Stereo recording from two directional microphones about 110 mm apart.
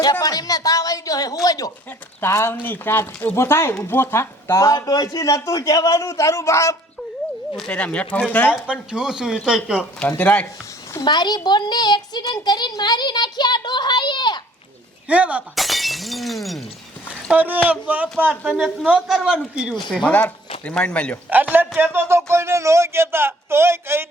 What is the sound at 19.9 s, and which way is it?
Speech, 10° left (ahead or behind).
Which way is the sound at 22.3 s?
25° right (ahead or behind).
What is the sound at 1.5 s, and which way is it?
Speech, 35° left (ahead or behind).